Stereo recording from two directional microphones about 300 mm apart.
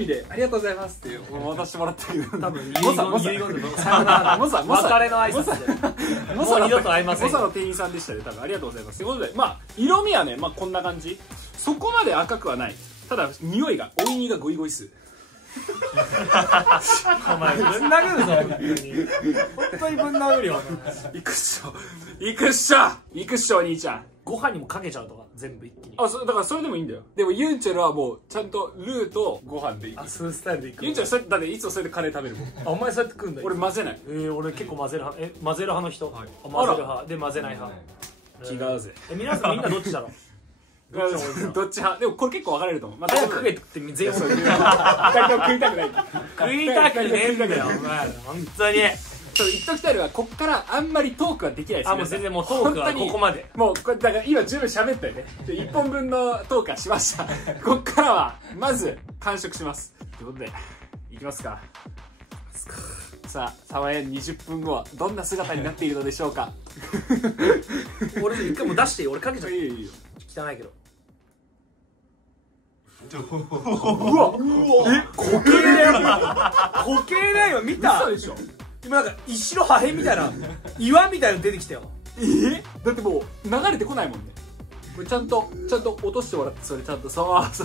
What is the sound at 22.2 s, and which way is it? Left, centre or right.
Speech, centre.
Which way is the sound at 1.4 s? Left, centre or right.
Centre.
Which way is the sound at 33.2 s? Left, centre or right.
Centre.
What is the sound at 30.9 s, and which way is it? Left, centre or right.
Speech, centre.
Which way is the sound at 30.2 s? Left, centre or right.
Centre.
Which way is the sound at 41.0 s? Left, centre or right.
Centre.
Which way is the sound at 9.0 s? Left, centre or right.
Centre.